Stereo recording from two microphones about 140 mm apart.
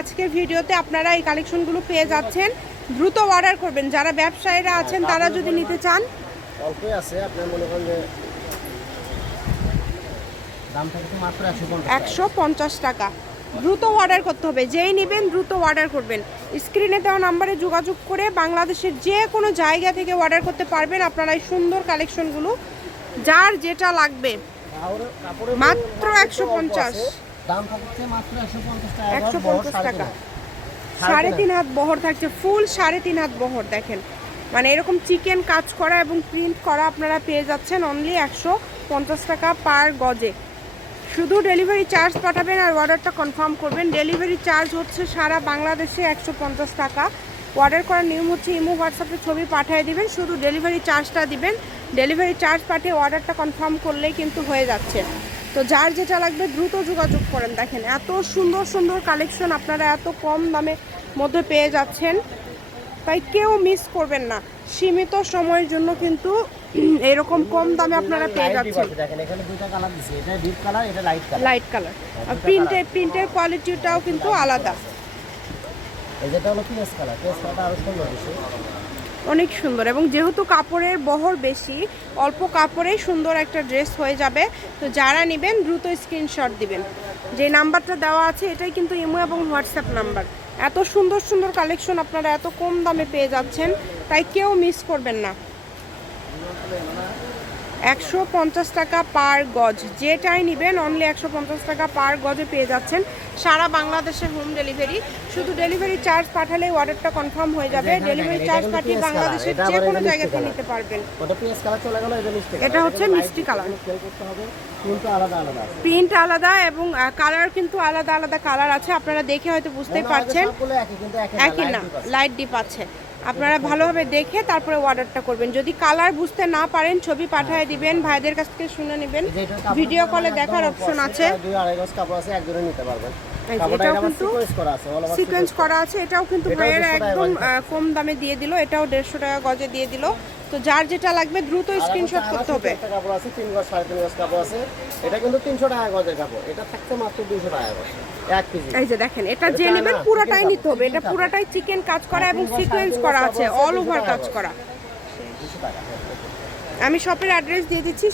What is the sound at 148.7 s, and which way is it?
Speech, 20° right (ahead or behind).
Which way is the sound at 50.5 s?
5° right (ahead or behind).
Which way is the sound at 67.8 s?
25° right (ahead or behind).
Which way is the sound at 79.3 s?
10° right (ahead or behind).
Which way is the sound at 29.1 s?
15° right (ahead or behind).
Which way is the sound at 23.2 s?
10° right (ahead or behind).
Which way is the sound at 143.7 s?
10° right (ahead or behind).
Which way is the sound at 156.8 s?
5° left (ahead or behind).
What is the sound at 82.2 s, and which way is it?
Speech, 5° right (ahead or behind).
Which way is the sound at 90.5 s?
10° right (ahead or behind).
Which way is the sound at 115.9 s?
15° right (ahead or behind).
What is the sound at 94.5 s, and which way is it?
Speech, 20° left (ahead or behind).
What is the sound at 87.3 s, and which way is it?
Speech, 15° right (ahead or behind).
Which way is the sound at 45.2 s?
10° right (ahead or behind).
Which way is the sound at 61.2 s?
5° right (ahead or behind).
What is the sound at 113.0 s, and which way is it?
Speech, 10° right (ahead or behind).